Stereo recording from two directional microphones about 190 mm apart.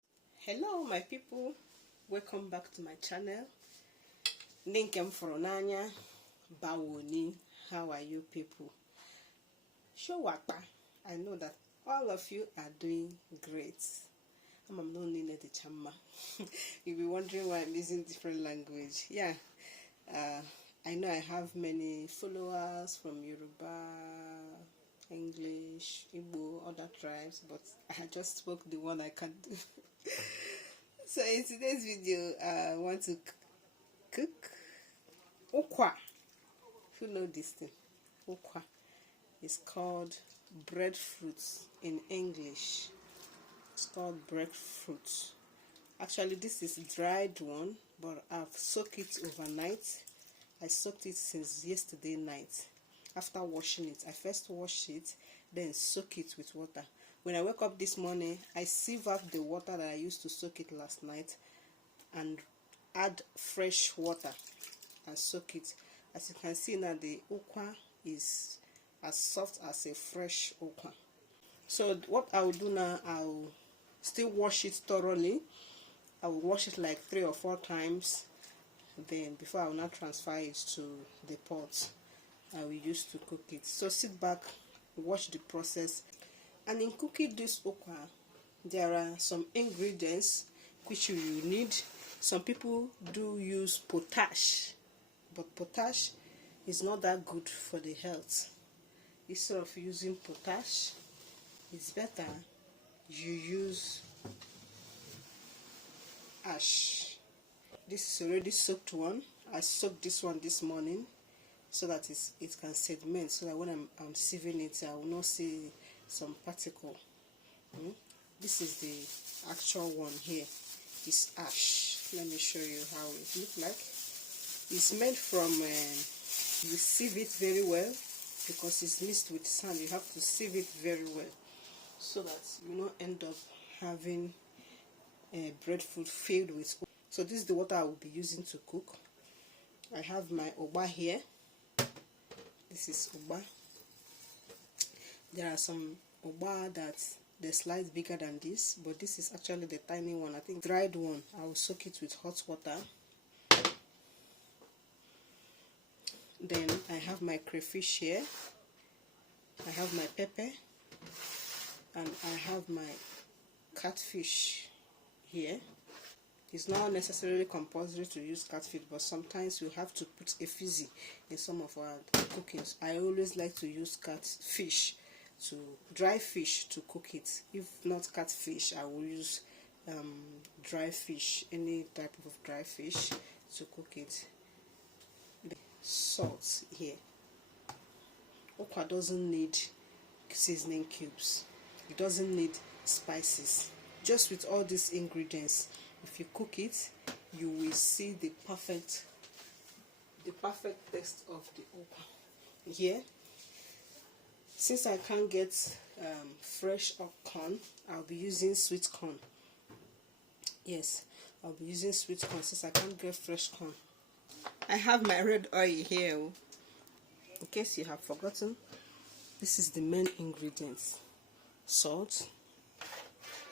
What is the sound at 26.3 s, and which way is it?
Speech, 30° left (ahead or behind).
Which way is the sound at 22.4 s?
35° left (ahead or behind).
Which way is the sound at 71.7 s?
45° left (ahead or behind).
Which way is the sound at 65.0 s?
40° left (ahead or behind).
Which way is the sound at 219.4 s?
45° left (ahead or behind).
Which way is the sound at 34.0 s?
45° left (ahead or behind).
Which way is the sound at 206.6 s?
55° left (ahead or behind).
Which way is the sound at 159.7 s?
55° left (ahead or behind).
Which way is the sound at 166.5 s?
55° left (ahead or behind).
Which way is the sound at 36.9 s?
30° left (ahead or behind).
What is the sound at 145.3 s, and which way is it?
Speech, 50° left (ahead or behind).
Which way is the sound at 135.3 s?
35° left (ahead or behind).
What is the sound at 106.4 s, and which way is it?
Speech, 45° left (ahead or behind).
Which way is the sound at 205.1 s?
60° left (ahead or behind).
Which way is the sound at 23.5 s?
30° left (ahead or behind).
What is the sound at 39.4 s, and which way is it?
Speech, 40° left (ahead or behind).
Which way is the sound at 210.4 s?
45° left (ahead or behind).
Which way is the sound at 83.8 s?
45° left (ahead or behind).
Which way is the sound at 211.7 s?
45° left (ahead or behind).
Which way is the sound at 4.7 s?
35° left (ahead or behind).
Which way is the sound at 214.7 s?
50° right (ahead or behind).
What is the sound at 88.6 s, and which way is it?
Speech, 40° left (ahead or behind).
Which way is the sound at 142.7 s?
55° left (ahead or behind).